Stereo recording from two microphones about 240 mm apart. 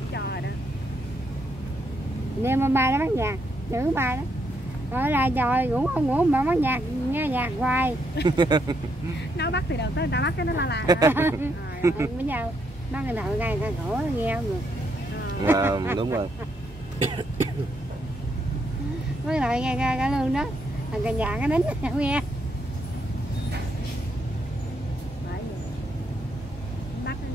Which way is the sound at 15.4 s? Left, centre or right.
Centre.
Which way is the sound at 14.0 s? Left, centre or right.
Centre.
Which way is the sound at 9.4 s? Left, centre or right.
Left.